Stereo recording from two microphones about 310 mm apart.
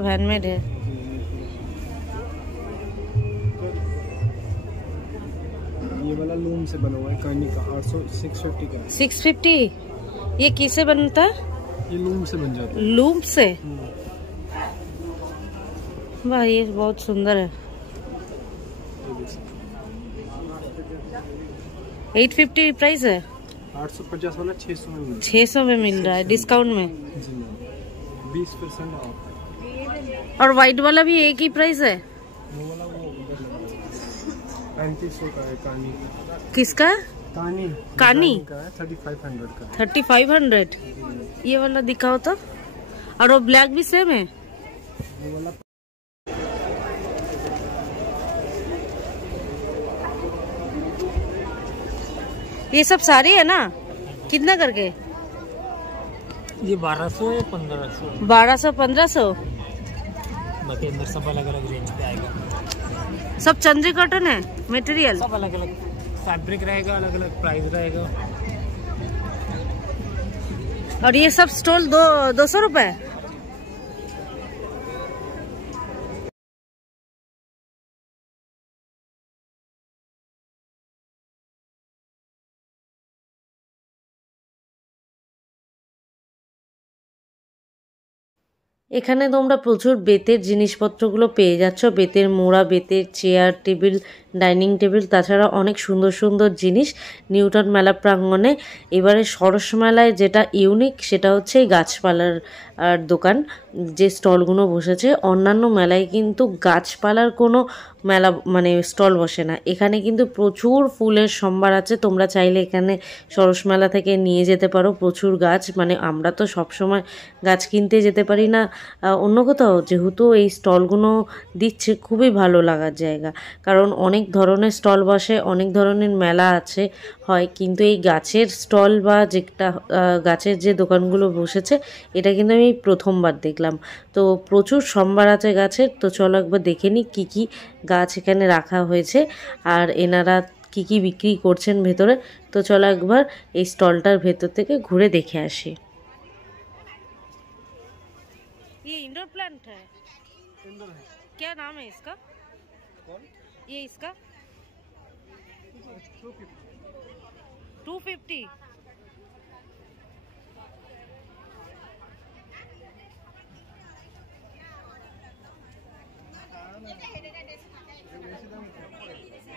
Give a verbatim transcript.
Handmade है। ये वाला लूम से बना हुआ है कानी का, आठ सौ सिक्स फिफ्टी का। सिक्स फिफ्टी ये किससे बनता है? ये लूम से बन जाता है। लूम से? वाह ये बहुत सुंदर है। एट फिफ्टी प्राइस है। आठ सौ पचास वाला छह सौ में छह सौ में मिल रहा है डिस्काउंट में। बीस परसेंट ऑफ। और व्हाइट वाला भी एक ही प्राइस है? वो वाला वो पैंतीस सौ का है कानी। किसका? कानी। कानी का है थर्टी फाइव हंड्रेड का। Thirty five hundred. ये वाला दिखाओ तो। और वो ब्लैक भी सेम है? वो वाला ये सब सारी है ना? कितना करके? ये बारह सौ या पंद्रह सौ। बारह सौ पंद्रह सौ। बाकी अंदर सब अलग अलग रेंज पे आएगा। सब चंद्री कॉटन है मटेरियल? सब अलग अलग फैब्रिक रहेगा, अलग अलग प्राइस रहेगा। और ये सब स्टॉल दो दो सौ रुपए। এখানে তোমরা প্রচুর বেতের জিনিসপত্রগুলো পেয়ে যাচ্ছ, বেতের মোড়া, বেতের চেয়ার টেবিল, ডাইনিং টেবিল, তাছাড়া অনেক সুন্দর সুন্দর জিনিস নিউটন মেলা প্রাঙ্গণে। এবারে সরস মেলায় যেটা ইউনিক সেটা হচ্ছে এই গাছপালার আর দোকান, যে স্টলগুলো বসেছে। অন্যান্য মেলায় কিন্তু গাছপালার কোনো মেলা মানে স্টল বসে না, এখানে কিন্তু প্রচুর ফুলের সম্ভার আছে। তোমরা চাইলে এখানে সরস মেলা থেকে নিয়ে যেতে পারো প্রচুর গাছ। মানে আমরা তো সবসময় গাছ কিনতে যেতে পারি না অন্য কোথাও, যেহেতু এই স্টলগুলো দিচ্ছে খুবই ভালো লাগার জায়গা। কারণ অনেক ধরনের স্টল বসে, অনেক ধরনের মেলা আছে হয়, কিন্তু এই গাছের স্টল বা যেটা গাছের যে দোকানগুলো বসেছে এটা কিন্তু আমি প্রথমবার দেখলাম। তো প্রচুর সম্ভার আছে গাছের। তো চলো একবার দেখে নিই কী কী গাছ এখানে রাখা হয়েছে আর এনারা কি কি বিক্রি করছেন ভেতরে। তো চলো একবার এই স্টলটার ভেতর থেকে ঘুরে দেখে আসি। ये इंडोर प्लांट है? इंडोर है। क्या नाम है इसका? कौन? ये इसका टू फिफ्टी।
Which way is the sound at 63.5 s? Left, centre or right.
Centre.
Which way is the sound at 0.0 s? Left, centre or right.
Centre.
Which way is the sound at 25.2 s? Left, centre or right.
Centre.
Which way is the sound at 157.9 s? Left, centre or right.
Centre.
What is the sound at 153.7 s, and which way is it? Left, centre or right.
A woman's voice, centre.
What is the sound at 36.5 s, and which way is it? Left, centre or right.
Speech, centre.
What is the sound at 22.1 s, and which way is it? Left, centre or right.
Speech, centre.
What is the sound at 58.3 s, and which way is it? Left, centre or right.
Speech, centre.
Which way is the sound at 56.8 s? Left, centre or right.
Centre.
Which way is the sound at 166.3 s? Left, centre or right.
Centre.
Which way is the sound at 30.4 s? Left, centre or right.
Centre.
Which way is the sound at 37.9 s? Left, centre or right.
Centre.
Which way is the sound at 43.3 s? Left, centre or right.
Left.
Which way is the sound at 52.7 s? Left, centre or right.
Centre.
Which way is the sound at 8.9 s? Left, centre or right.
Centre.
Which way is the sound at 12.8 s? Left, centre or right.
Centre.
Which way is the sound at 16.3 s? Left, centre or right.
Centre.